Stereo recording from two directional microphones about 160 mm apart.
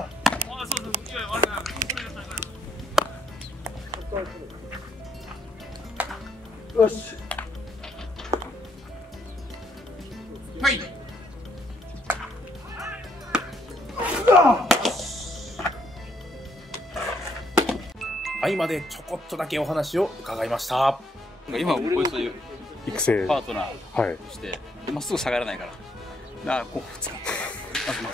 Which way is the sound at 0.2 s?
Centre (ahead or behind).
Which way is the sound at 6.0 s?
10° right (ahead or behind).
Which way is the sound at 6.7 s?
10° left (ahead or behind).